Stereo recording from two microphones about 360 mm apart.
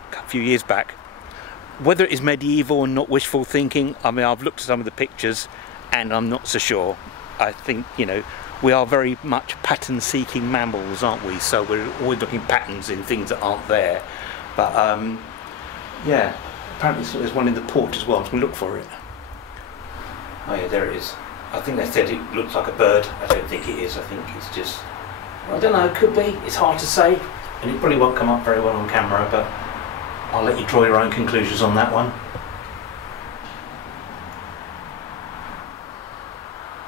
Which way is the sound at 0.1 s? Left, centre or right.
Centre.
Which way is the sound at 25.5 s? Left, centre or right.
Centre.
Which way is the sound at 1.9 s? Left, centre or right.
Centre.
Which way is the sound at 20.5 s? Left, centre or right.
Centre.